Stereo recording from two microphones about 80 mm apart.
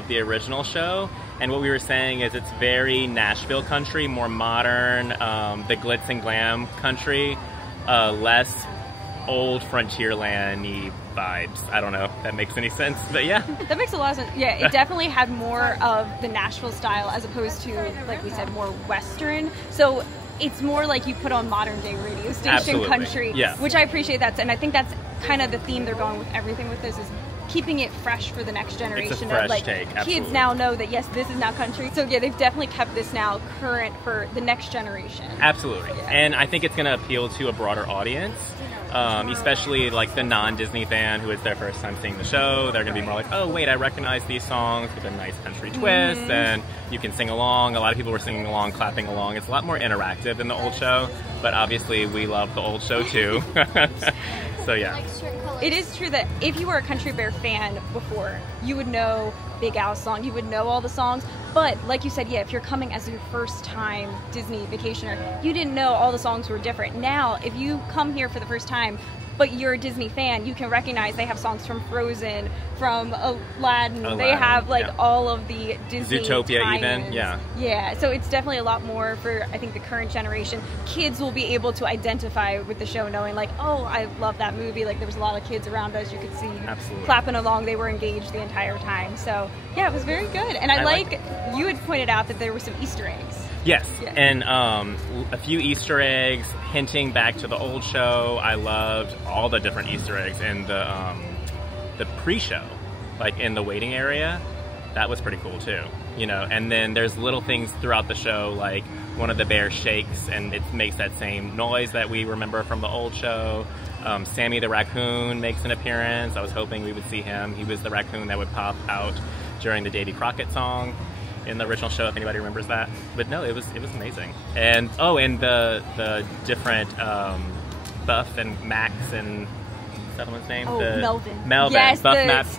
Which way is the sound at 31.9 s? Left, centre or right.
Centre.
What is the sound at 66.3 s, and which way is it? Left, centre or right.
A woman's voice, centre.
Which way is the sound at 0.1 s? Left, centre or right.
Centre.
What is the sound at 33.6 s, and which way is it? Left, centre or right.
Speech, centre.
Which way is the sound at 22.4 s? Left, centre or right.
Centre.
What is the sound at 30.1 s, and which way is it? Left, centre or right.
A woman's voice, centre.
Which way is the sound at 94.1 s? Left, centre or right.
Centre.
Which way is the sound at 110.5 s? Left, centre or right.
Centre.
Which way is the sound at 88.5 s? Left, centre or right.
Centre.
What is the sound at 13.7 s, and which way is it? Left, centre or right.
A woman's voice, centre.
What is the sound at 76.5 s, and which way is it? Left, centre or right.
A woman's voice, centre.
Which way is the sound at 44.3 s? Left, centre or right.
Centre.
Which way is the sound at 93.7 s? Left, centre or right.
Centre.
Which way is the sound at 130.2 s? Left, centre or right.
Centre.